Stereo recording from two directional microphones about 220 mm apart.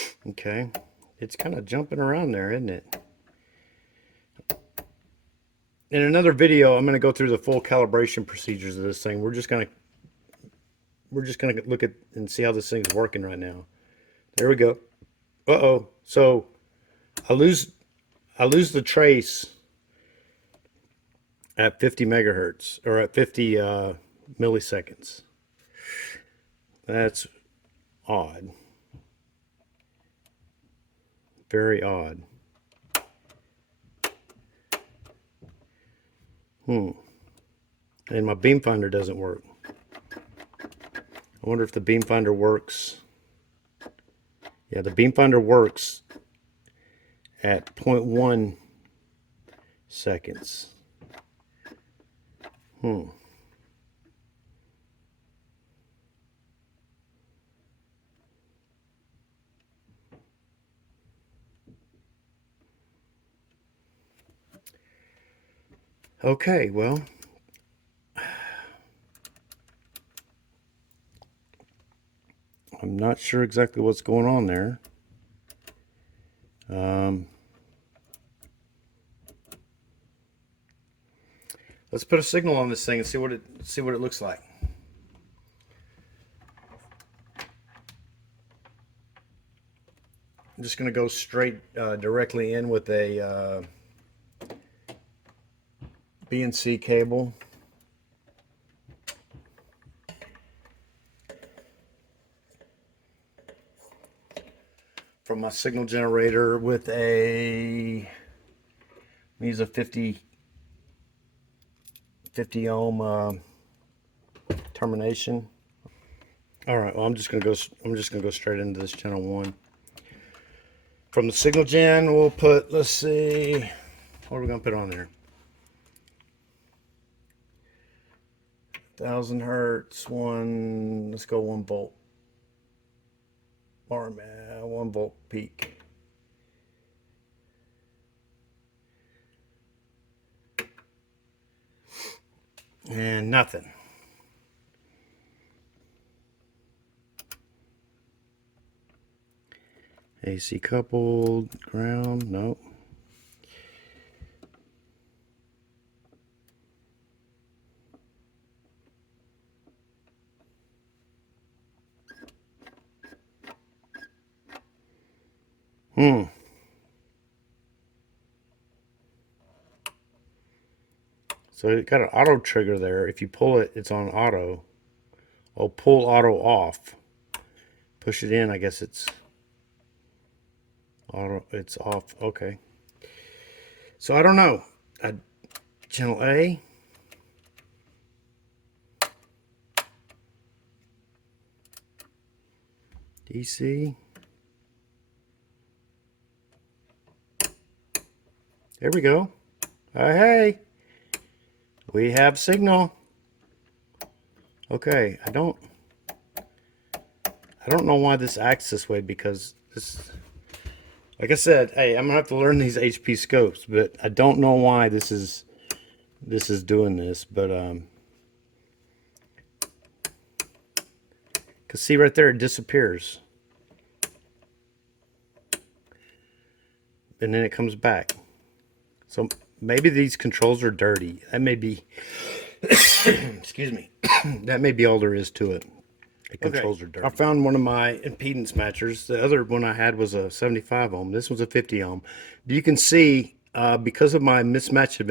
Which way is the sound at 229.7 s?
35° right (ahead or behind).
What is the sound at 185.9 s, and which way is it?
Speech, 40° right (ahead or behind).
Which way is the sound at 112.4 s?
5° right (ahead or behind).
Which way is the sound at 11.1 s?
30° right (ahead or behind).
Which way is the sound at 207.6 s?
35° right (ahead or behind).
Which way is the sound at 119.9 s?
35° right (ahead or behind).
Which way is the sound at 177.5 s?
35° right (ahead or behind).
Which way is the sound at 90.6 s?
40° right (ahead or behind).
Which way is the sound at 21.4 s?
35° right (ahead or behind).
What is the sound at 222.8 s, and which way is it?
Speech, 35° right (ahead or behind).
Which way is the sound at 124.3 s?
40° right (ahead or behind).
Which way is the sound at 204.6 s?
40° right (ahead or behind).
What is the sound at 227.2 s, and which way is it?
Speech, 35° right (ahead or behind).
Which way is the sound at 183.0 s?
40° right (ahead or behind).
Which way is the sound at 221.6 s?
35° right (ahead or behind).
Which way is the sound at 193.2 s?
40° right (ahead or behind).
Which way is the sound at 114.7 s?
20° right (ahead or behind).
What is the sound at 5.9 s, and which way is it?
Speech, 35° right (ahead or behind).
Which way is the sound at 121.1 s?
35° right (ahead or behind).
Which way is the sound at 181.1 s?
35° right (ahead or behind).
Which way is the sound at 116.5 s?
35° right (ahead or behind).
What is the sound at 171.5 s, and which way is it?
Speech, 35° right (ahead or behind).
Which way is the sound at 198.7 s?
40° right (ahead or behind).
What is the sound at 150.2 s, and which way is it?
Speech, 35° right (ahead or behind).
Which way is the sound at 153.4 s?
35° right (ahead or behind).